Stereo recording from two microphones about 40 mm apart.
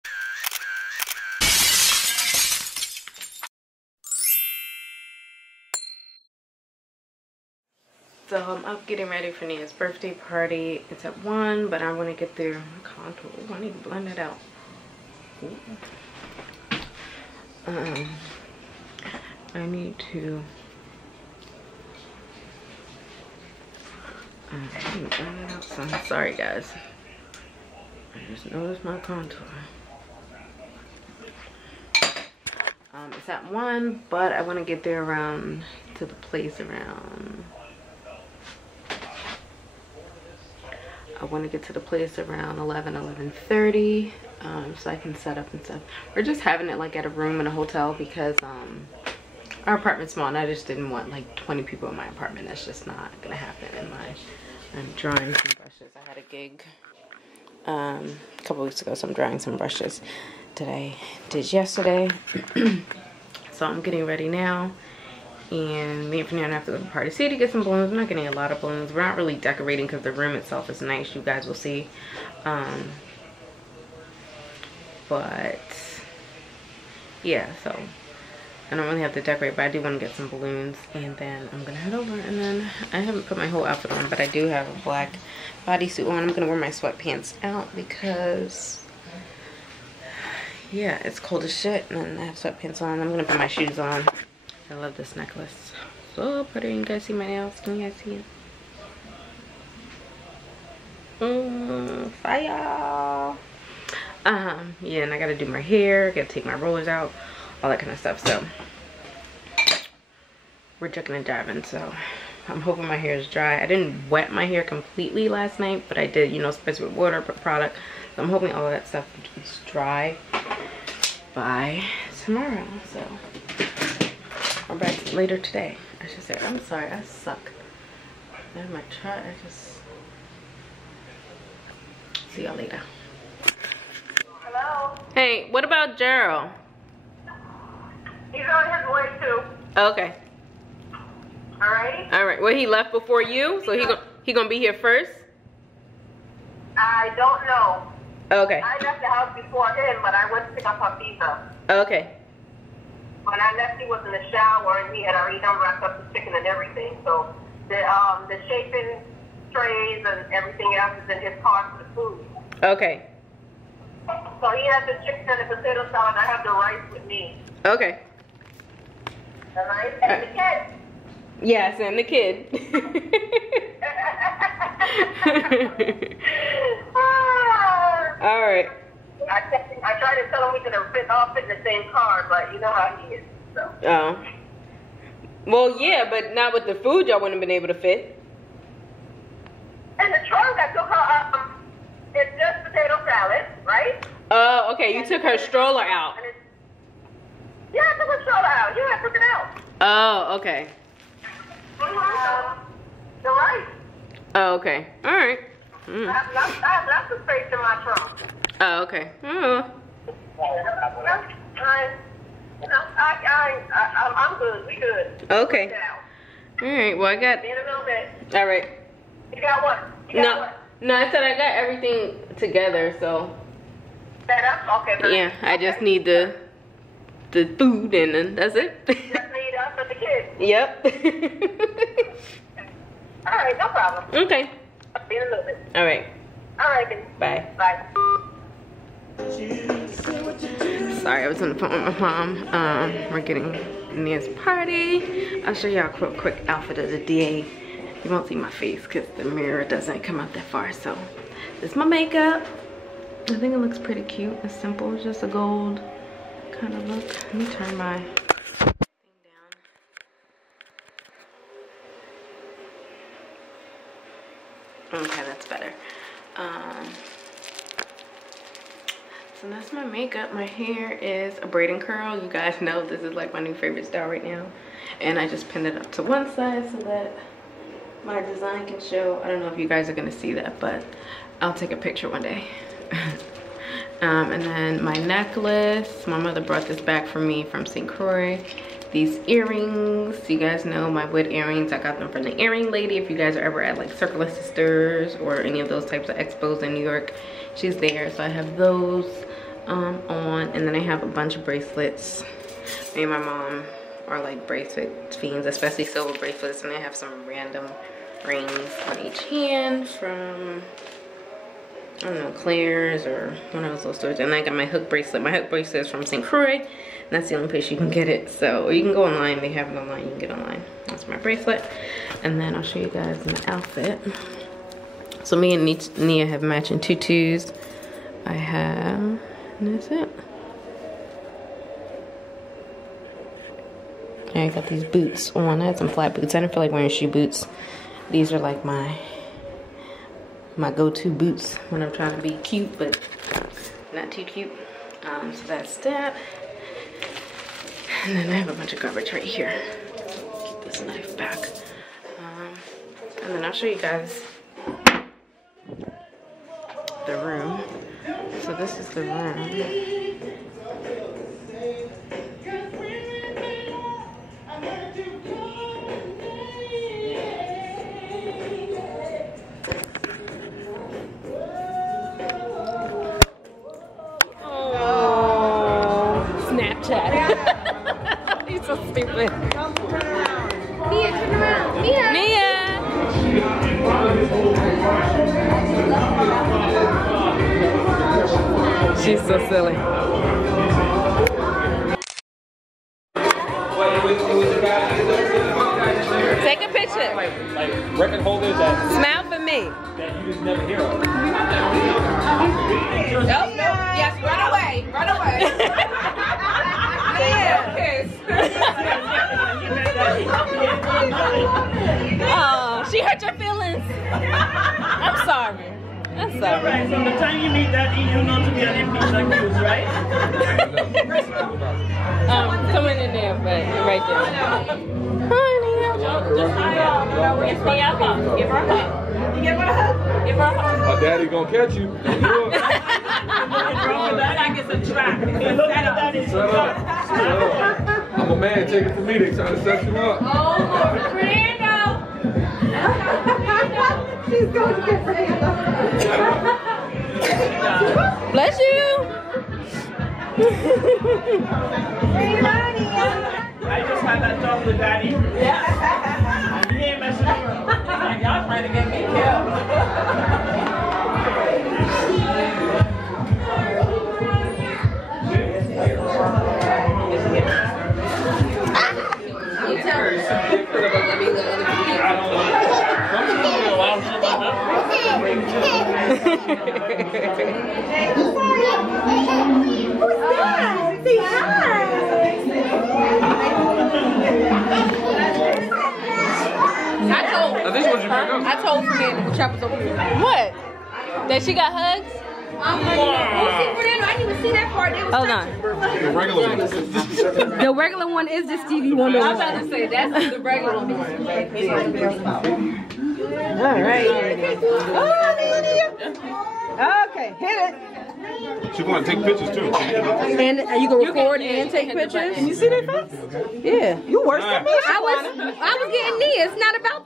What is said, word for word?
So I'm up getting ready for Nia's birthday party. It's at one, but I want to get their contour. Ooh, I need to blend it out. Ooh. Um, I need to. Uh, I need to blend it out some. Sorry, guys. I just noticed my contour. Um, it's at one, but I want to get there around to the place around. I want to get to the place around eleven, eleven thirty, um, so I can set up and stuff. We're just having it like at a room in a hotel because um, our apartment's small and I just didn't want like twenty people in my apartment. That's just not gonna happen in my, I'm drying some brushes. I had a gig um, a couple weeks ago, so I'm drying some brushes that I did yesterday. So I'm getting ready now. And me and Fernando have to go to the party. See to get some balloons. I'm not getting a lot of balloons. We're not really decorating because the room itself is nice. You guys will see. Um, but yeah, so I don't really have to decorate, but I do want to get some balloons. And then I'm gonna head over. And then I haven't put my whole outfit on, but I do have a black bodysuit on. I'm gonna wear my sweatpants out because yeah, it's cold as shit. And I have sweatpants on. I'm gonna put my shoes on. I love this necklace. So pretty. You guys see my nails? Can you guys see it? Mm, fire. Um, yeah, and I gotta do my hair. I gotta take my rollers out. All that kind of stuff. So we're jugging and jiving. So I'm hoping my hair is dry. I didn't wet my hair completely last night, but I did, you know, spice with water, put product. So I'm hoping all that stuff is dry by tomorrow. So or back later today, I should say. I'm sorry, I suck. I have my try. I just see y'all later. Hello. Hey, what about Gerald? He's on his way too. Okay. All right. All right. Well, he left before you, so he go he gonna be here first. I don't know. Okay. I left the house before him, but I went to pick up her pizza. Okay. When I left, he was in the shower and he had already done wrapped up the chicken and everything. So the um the shaping trays and everything else is in his car for the food. Okay. So he has the chicken and the potato salad. I have the rice with me. Okay. All right. And uh, the kid. Yes, and the kid. All right. I, I tried to tell him we could have fit all fit in the same car, but you know how he is. So. Oh. Well, yeah, but not with the food. Y'all wouldn't have been able to fit. In the trunk, I took her. Um, it's just potato salad, right? Oh, uh, okay. You and took her stroller out. Yeah, I took her stroller out. Yeah, I took it out. Oh, okay. Mm-hmm. The rice. Oh, okay. All right. Mm. I have lots, I have lots of space in my trunk. Oh, okay. Mm. I, you know, I, I, I, I'm good. We good. Okay. All right. Well, I got. In a little bit. All right. You got what? You got no, what? No. I said I got everything together, so. Set up? Okay. But yeah, I just need the, the food, and then that's it. You just need us and the kids. Yep. All right. No problem. Okay. I'll see you in a little bit. All right. All right. Then. Bye. Bye. Sorry, I was on the phone with my mom. Um, we're getting Nia's party. I'll show y'all a real quick outfit of the day. You won't see my face because the mirror doesn't come out that far. So this is my makeup. I think it looks pretty cute. It's simple. It's just a gold kind of look. Let me turn my thing down. Okay, that's better. Um, so that's my makeup. My hair is a braid and curl. You guys know this is like my new favorite style right now. And I just pinned it up to one side so that my design can show. I don't know if you guys are gonna see that, but I'll take a picture one day. um, and then my necklace. My mother brought this back for me from Saint Croix. These earrings, you guys know my wood earrings. I got them from the earring lady. If you guys are ever at like Circle of Sisters or any of those types of expos in New York, she's there. So I have those um, on, and then I have a bunch of bracelets. Me and my mom are like bracelet fiends, especially silver bracelets, and I have some random rings on each hand from, I don't know, Claire's or one of those stores. And I got my hook bracelet. My hook bracelet is from Saint Croix. That's the only place you can get it. So, or you can go online. They have it online. You can get it online. That's my bracelet. And then I'll show you guys my outfit. So me and Nia have matching tutus. I have, and that's it. I got these boots on. I had some flat boots. I didn't feel like wearing shoe boots. These are like my my go-to boots when I'm trying to be cute, but not too cute. Um, so that's that. And then I have a bunch of garbage right here. Get this knife back. Um, and then I'll show you guys the room. So this is the room. Oh, Snapchat. He's so stupid. Mia, turn around. Mia. Mia. She's so silly. Take a picture. Like, like record holders that smile for me. That you just never hear of. Nope, nope. Yes, run away. Run away. Oh, she hurt your feelings. I'm sorry. I'm sorry. Right, so the time you meet that, you know to be an M P like news, right? um, coming in there, but right there. Hi, Nia. Stay up. Give her a hug. Give her a hug. Give her a hug. My daddy gonna catch you. Like it's a trap. Look at that. It's a trap. I'm a man, take it from me, they trying to set you up. Oh, Brando! She's going to get Brando. Bless you! I just had that talk with Daddy. Yeah. He ain't messing around. Like, y'all trying to get me killed. I told her. This what you pick up. I told her the chopper's over here. What? That she got hugs? Um, wow. I didn't even see that part. Hold on. The regular one. The regular one is the Stevie Wonder. I was about to say that's the regular one. All right. Oh, okay, hit it. She's going to take pictures too. And are you going to record and take pictures? Can you see that face? Yeah. You worse than me. I was, I was getting Nia. It's not about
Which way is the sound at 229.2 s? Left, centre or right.
Left.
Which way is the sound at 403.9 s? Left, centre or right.
Centre.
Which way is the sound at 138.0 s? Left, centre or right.
Left.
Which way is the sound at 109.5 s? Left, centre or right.
Left.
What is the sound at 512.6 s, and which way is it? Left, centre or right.
A woman's voice, centre.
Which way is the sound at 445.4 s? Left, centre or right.
Centre.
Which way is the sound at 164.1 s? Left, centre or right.
Left.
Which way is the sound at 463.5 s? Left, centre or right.
Centre.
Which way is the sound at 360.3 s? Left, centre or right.
Centre.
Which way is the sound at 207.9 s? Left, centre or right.
Left.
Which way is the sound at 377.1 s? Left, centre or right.
Centre.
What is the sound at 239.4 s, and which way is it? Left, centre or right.
Music, left.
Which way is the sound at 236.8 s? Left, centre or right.
Left.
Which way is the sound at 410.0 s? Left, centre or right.
Centre.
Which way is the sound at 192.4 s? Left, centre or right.
Left.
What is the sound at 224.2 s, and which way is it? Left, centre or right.
Speech, left.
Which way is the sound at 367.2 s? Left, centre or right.
Left.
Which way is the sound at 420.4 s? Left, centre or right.
Centre.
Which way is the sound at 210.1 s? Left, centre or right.
Left.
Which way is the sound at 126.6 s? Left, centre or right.
Centre.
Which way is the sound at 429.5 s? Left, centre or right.
Centre.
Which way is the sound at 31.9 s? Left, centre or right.
Left.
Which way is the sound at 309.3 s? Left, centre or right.
Right.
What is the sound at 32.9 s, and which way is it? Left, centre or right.
Speech, centre.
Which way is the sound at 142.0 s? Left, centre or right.
Centre.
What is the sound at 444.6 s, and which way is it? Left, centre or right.
A man's voice, centre.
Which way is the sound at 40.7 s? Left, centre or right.
Centre.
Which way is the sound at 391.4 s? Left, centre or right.
Centre.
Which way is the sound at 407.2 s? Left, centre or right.
Left.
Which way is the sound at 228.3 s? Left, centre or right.
Centre.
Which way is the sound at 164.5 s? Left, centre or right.
Left.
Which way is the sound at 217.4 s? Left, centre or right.
Left.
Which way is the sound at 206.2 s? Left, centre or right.
Centre.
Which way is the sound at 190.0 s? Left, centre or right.
Left.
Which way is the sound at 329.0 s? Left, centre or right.
Centre.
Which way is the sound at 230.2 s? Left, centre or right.
Left.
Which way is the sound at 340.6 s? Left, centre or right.
Centre.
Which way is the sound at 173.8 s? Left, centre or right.
Left.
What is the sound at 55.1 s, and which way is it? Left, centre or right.
Speech, centre.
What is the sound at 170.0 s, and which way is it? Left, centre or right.
A man's voice, left.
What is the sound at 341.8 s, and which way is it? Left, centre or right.
Speech, left.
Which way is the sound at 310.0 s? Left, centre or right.
Centre.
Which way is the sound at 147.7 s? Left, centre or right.
Centre.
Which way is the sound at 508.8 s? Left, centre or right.
Centre.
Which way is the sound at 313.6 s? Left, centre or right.
Right.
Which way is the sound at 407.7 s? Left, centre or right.
Centre.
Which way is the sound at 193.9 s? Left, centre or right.
Left.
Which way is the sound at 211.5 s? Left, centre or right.
Left.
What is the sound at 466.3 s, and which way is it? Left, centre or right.
Music, centre.